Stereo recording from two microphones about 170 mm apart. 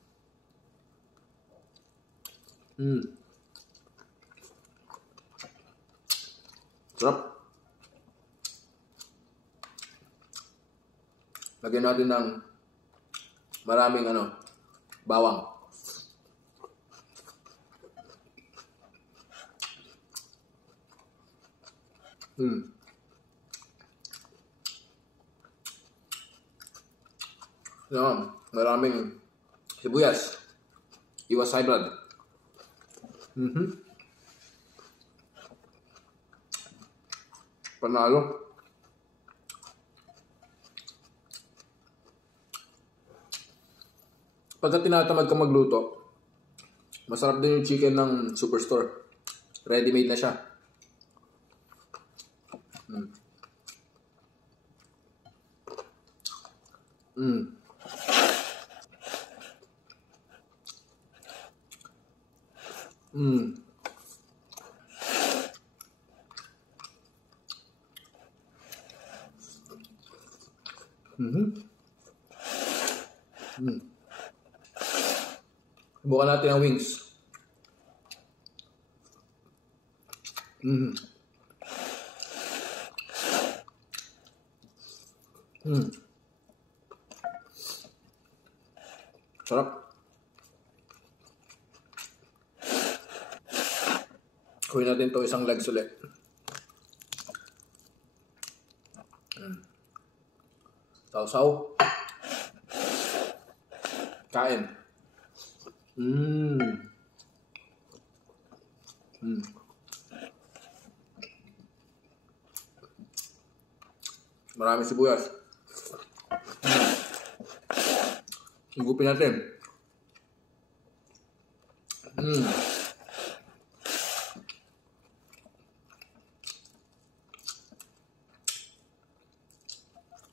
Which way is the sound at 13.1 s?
15° right (ahead or behind).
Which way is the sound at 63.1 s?
15° right (ahead or behind).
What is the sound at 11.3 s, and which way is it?
Speech, 15° right (ahead or behind).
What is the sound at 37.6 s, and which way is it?
Speech, 15° right (ahead or behind).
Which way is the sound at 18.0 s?
15° right (ahead or behind).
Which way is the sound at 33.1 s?
15° right (ahead or behind).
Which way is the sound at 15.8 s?
15° right (ahead or behind).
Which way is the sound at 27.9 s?
20° right (ahead or behind).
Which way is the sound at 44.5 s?
15° right (ahead or behind).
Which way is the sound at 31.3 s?
15° right (ahead or behind).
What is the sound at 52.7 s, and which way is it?
Scissors, 15° right (ahead or behind).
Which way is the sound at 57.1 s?
15° right (ahead or behind).